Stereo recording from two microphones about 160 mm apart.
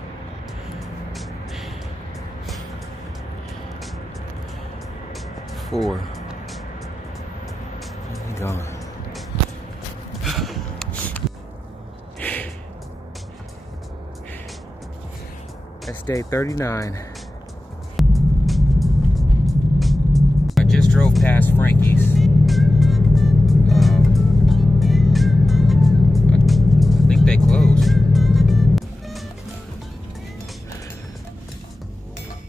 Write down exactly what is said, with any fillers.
Four. I'm gone. That's day thirty-nine. I just drove past Frankie's. Um, I think they closed.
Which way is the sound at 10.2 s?
Centre (ahead or behind).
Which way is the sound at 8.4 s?
20° left (ahead or behind).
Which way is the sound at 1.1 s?
Centre (ahead or behind).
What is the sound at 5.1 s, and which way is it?
Music, centre (ahead or behind).